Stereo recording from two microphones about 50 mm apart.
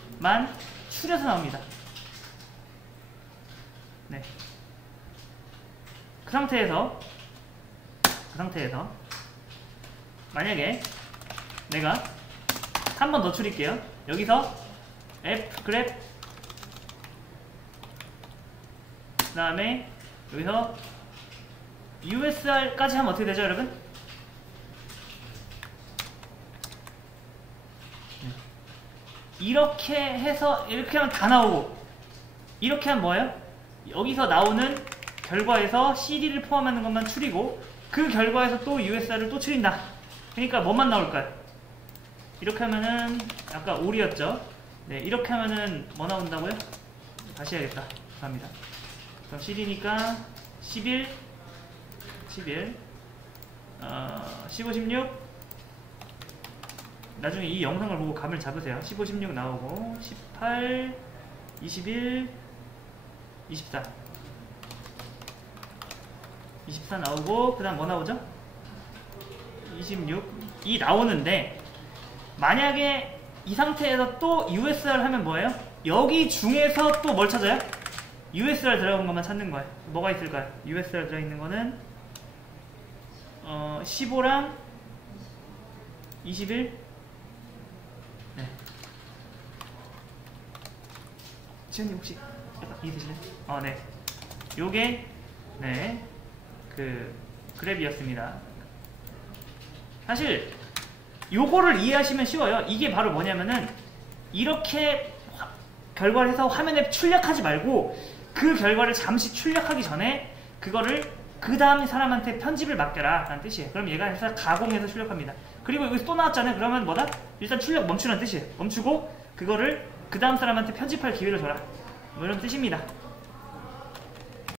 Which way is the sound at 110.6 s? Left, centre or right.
Centre.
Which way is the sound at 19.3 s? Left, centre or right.
Centre.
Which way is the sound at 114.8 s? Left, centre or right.
Centre.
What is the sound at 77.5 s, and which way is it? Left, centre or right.
Typing, right.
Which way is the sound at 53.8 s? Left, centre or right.
Centre.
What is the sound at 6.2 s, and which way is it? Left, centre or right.
Speech, right.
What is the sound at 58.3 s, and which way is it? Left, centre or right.
Speech, right.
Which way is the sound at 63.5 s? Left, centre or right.
Right.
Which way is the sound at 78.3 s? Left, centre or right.
Centre.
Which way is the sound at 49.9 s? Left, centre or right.
Centre.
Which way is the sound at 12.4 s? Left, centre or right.
Right.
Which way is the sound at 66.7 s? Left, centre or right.
Right.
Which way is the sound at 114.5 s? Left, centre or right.
Right.